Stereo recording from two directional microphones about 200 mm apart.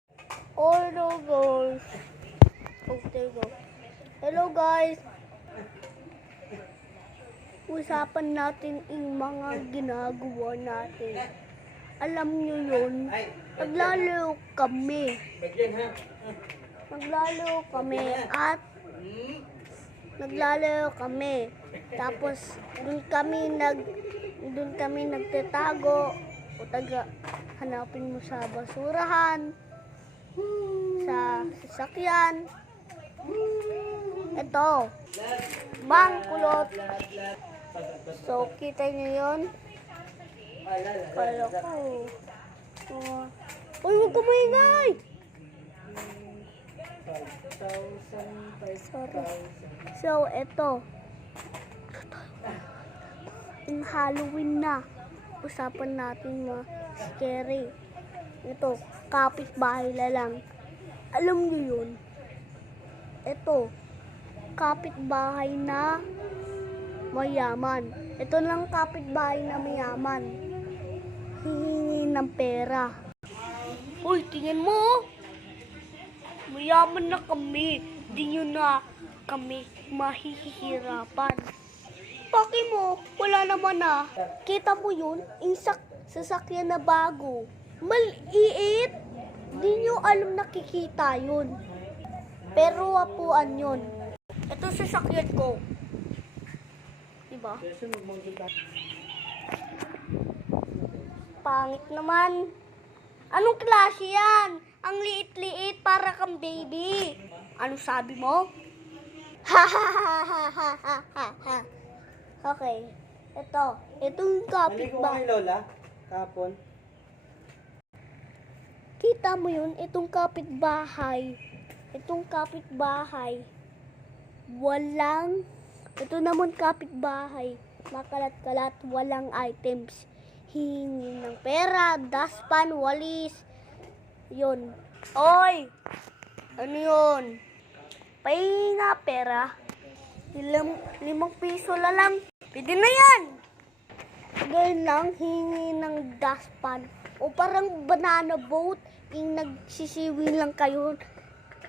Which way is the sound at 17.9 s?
Centre (ahead or behind).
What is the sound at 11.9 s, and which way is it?
A woman's voice, 5° left (ahead or behind).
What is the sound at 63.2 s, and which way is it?
A woman's voice, 10° left (ahead or behind).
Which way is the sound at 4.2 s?
Centre (ahead or behind).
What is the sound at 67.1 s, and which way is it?
A woman's voice, 5° left (ahead or behind).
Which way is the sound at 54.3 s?
5° left (ahead or behind).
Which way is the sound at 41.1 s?
10° right (ahead or behind).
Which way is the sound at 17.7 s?
15° left (ahead or behind).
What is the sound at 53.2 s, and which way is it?
Music, 10° left (ahead or behind).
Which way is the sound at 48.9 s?
15° left (ahead or behind).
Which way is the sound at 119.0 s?
10° left (ahead or behind).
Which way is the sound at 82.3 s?
5° right (ahead or behind).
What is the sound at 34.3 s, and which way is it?
A child's voice, 5° left (ahead or behind).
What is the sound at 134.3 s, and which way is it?
A woman's voice, 5° left (ahead or behind).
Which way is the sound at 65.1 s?
10° right (ahead or behind).